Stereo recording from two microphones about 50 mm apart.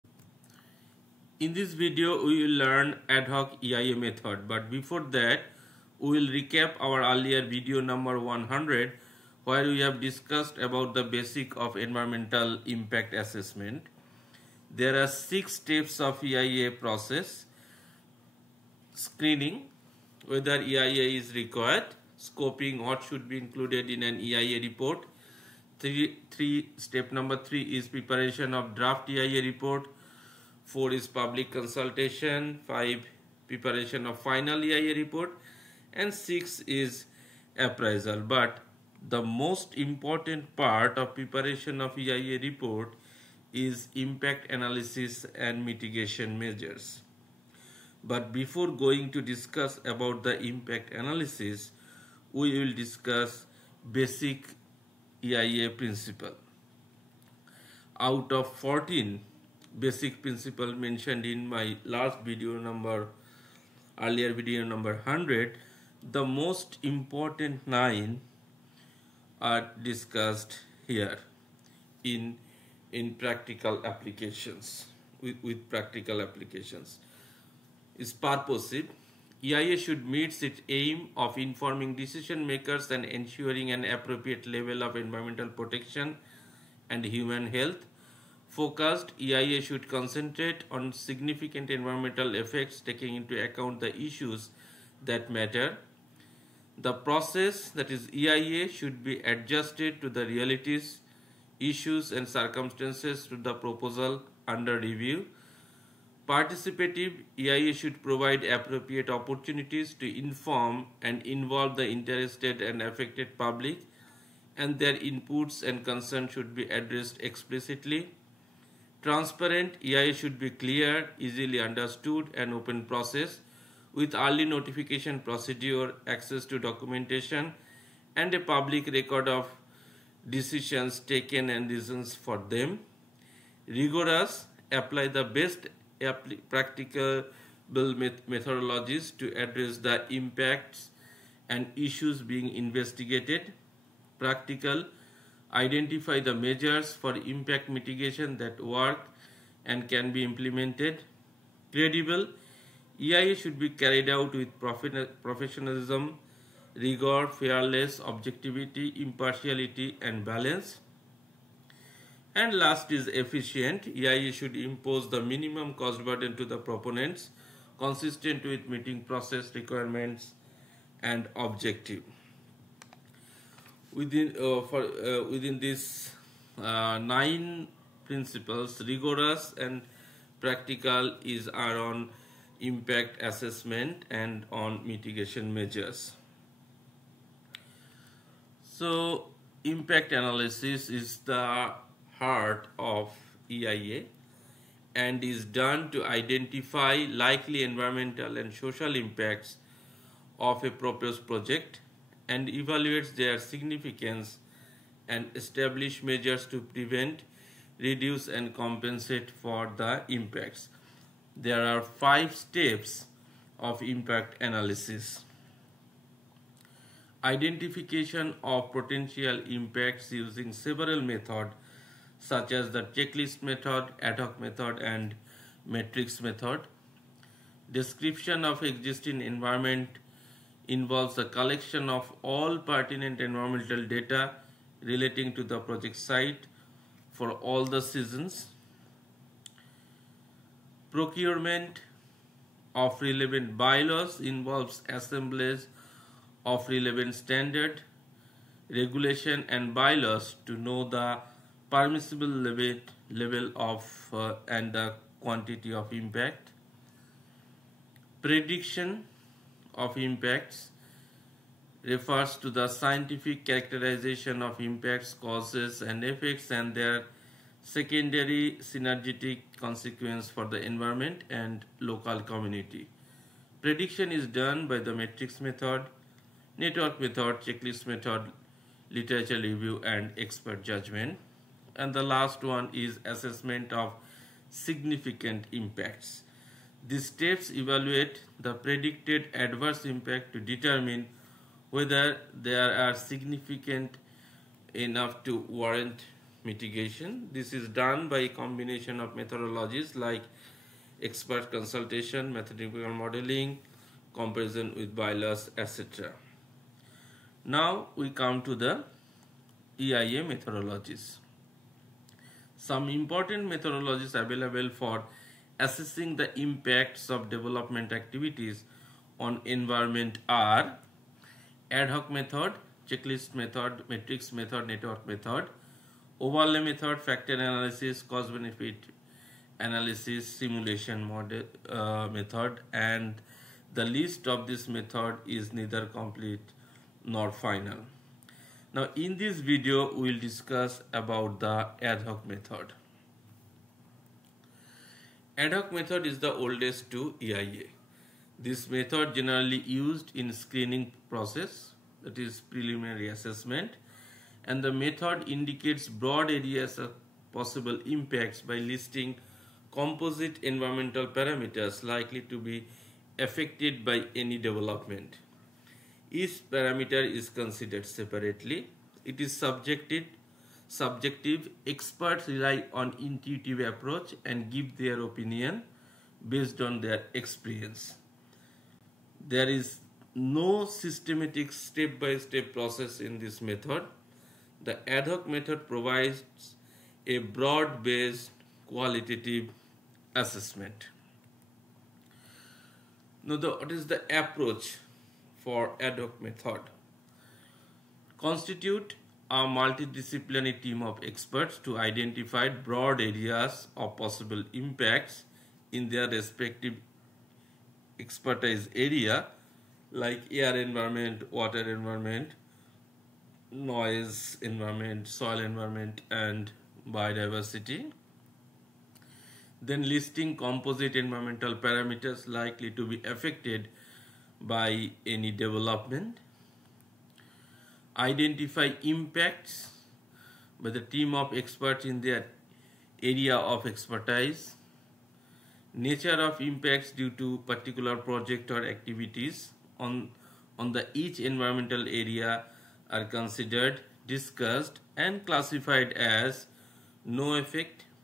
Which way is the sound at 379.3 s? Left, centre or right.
Centre.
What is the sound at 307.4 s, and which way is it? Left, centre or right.
Speech, centre.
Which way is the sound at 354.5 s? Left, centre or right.
Centre.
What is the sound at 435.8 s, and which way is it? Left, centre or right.
Speech, centre.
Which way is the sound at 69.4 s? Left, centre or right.
Centre.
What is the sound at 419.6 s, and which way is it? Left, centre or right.
Speech, centre.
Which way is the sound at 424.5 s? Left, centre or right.
Centre.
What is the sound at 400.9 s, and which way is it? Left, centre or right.
Speech, centre.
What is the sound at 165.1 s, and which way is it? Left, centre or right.
Speech, centre.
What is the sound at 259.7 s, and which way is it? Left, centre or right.
Speech, centre.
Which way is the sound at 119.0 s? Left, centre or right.
Centre.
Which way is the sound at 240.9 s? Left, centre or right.
Centre.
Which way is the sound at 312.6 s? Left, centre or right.
Centre.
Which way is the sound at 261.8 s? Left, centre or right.
Centre.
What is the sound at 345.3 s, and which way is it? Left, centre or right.
Speech, centre.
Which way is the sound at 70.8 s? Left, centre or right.
Centre.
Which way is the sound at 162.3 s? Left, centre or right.
Centre.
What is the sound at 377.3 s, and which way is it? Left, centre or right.
Speech, centre.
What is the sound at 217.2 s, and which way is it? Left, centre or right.
Speech, centre.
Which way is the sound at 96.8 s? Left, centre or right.
Centre.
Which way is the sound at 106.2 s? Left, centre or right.
Centre.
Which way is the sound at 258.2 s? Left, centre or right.
Centre.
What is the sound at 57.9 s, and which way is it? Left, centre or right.
Speech, centre.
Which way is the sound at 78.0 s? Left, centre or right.
Centre.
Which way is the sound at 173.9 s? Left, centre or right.
Centre.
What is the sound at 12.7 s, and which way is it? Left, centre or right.
A man's voice, centre.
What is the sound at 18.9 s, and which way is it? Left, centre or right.
A man's voice, centre.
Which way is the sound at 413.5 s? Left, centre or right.
Centre.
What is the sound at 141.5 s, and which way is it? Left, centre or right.
Speech, centre.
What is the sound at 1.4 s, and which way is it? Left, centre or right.
Speech, centre.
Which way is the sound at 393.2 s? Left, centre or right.
Centre.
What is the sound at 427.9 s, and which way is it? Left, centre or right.
Speech, centre.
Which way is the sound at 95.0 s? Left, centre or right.
Centre.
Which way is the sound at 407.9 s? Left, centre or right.
Centre.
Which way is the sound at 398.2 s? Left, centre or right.
Centre.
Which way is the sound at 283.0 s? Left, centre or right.
Centre.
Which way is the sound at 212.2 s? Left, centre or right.
Centre.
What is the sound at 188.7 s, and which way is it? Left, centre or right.
Speech, centre.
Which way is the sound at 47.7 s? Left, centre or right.
Centre.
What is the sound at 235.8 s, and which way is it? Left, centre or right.
Speech, centre.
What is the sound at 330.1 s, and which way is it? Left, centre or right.
Speech, centre.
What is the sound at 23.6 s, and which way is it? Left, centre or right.
Speech, centre.